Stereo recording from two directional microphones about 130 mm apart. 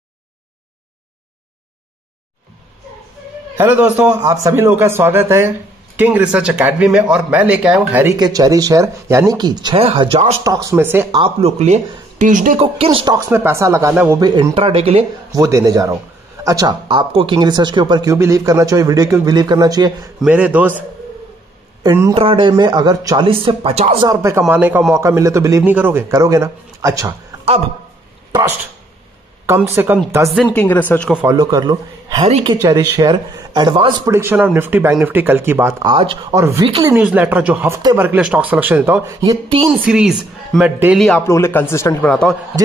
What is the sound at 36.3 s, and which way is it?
Speech, 25° right (ahead or behind).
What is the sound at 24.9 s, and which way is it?
Speech, 25° right (ahead or behind).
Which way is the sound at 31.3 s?
30° right (ahead or behind).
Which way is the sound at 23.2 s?
40° right (ahead or behind).